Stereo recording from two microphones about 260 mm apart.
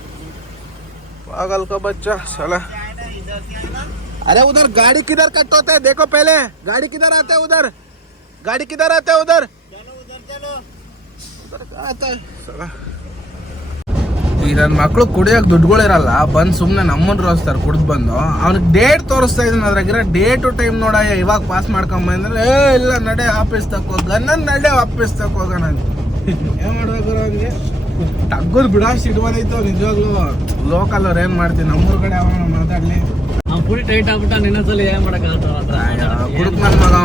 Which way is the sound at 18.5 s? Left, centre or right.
Centre.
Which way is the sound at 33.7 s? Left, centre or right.
Left.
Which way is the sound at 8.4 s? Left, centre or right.
Centre.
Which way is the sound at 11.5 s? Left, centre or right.
Centre.